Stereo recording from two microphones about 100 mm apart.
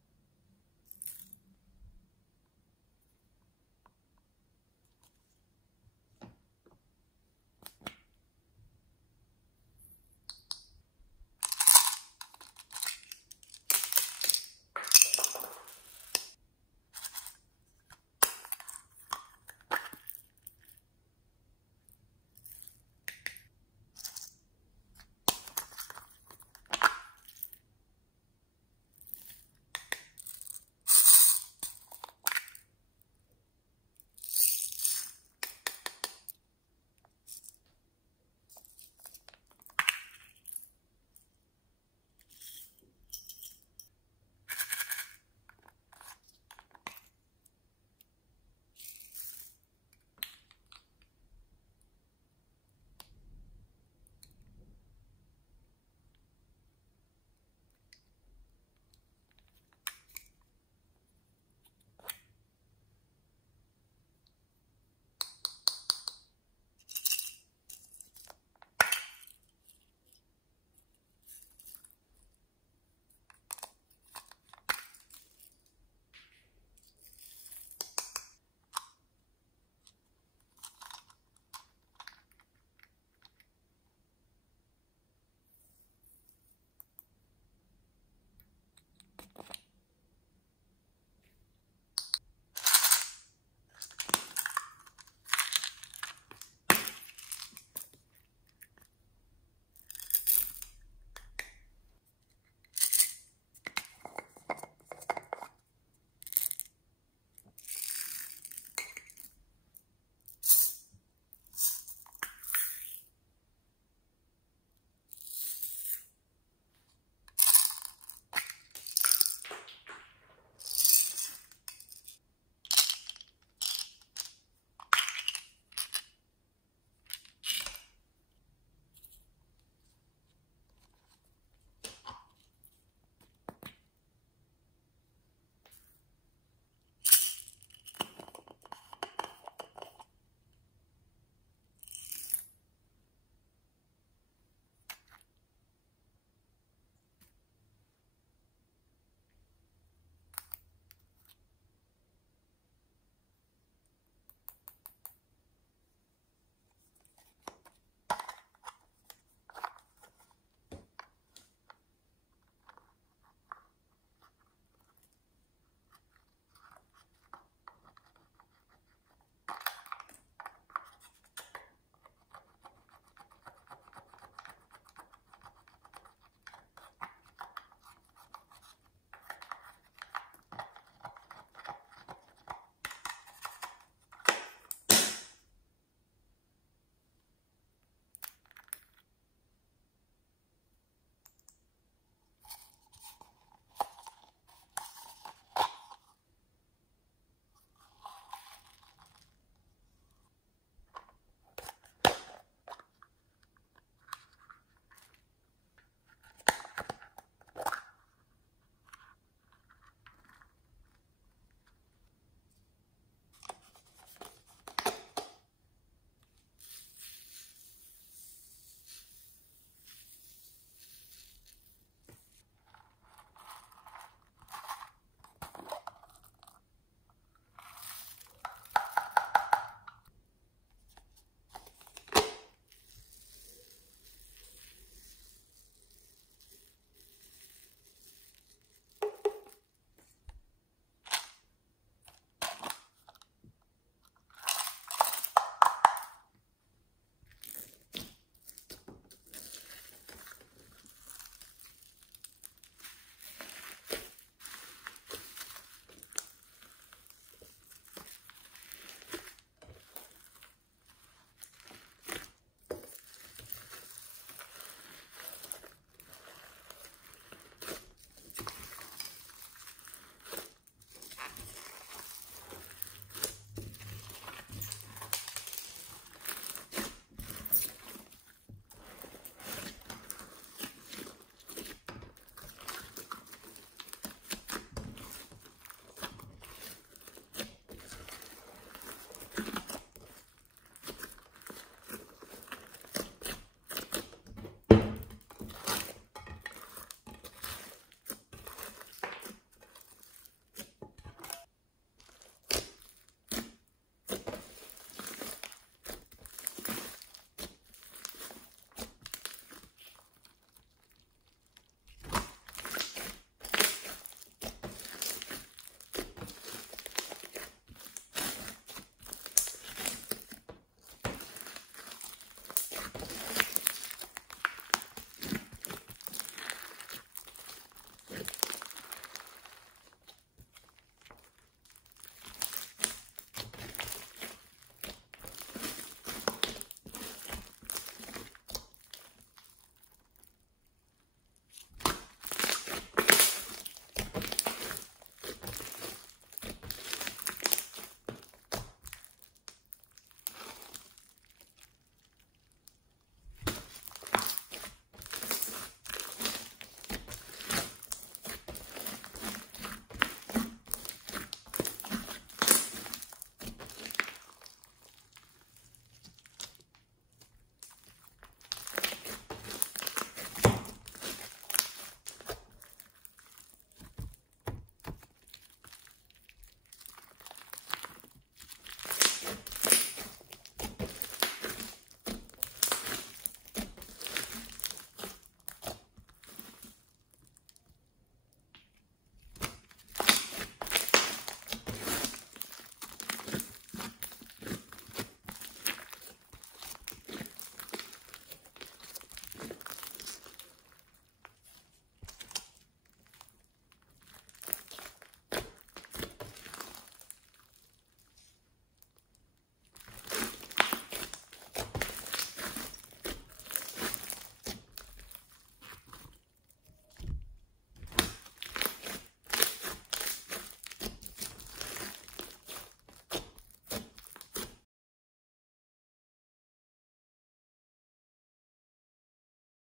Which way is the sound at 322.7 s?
Centre (ahead or behind).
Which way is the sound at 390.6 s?
20° right (ahead or behind).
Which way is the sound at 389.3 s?
5° right (ahead or behind).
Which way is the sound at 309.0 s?
20° right (ahead or behind).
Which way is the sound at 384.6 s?
20° right (ahead or behind).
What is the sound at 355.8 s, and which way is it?
Crumpling, 25° right (ahead or behind).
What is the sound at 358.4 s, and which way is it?
Crumpling, centre (ahead or behind).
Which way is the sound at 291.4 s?
5° left (ahead or behind).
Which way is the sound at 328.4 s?
20° right (ahead or behind).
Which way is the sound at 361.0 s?
10° right (ahead or behind).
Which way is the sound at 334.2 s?
15° right (ahead or behind).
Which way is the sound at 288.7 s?
25° right (ahead or behind).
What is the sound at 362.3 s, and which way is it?
Crushing, 25° right (ahead or behind).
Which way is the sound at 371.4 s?
15° right (ahead or behind).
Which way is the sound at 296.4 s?
5° right (ahead or behind).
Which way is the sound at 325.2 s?
Centre (ahead or behind).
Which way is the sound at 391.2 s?
Centre (ahead or behind).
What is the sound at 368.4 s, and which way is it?
Crumpling, 20° right (ahead or behind).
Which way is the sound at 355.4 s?
Centre (ahead or behind).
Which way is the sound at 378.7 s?
20° right (ahead or behind).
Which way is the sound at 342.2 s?
20° right (ahead or behind).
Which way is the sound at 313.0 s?
20° right (ahead or behind).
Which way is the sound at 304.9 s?
Centre (ahead or behind).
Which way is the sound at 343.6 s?
10° right (ahead or behind).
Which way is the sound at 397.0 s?
Centre (ahead or behind).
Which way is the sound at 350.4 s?
Centre (ahead or behind).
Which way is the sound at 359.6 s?
5° right (ahead or behind).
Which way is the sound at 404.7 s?
Centre (ahead or behind).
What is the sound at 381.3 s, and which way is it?
Crumpling, 25° right (ahead or behind).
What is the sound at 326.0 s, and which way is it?
Crumpling, 25° right (ahead or behind).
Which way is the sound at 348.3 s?
5° right (ahead or behind).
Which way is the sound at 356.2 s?
5° right (ahead or behind).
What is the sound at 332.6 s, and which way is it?
Crumpling, 10° right (ahead or behind).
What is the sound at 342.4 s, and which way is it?
Crumpling, 10° right (ahead or behind).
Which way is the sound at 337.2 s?
25° right (ahead or behind).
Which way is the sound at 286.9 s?
20° right (ahead or behind).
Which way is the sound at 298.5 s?
5° left (ahead or behind).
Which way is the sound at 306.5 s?
5° right (ahead or behind).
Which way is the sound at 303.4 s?
5° left (ahead or behind).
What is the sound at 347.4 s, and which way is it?
Crumpling, 15° right (ahead or behind).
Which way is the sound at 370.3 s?
Centre (ahead or behind).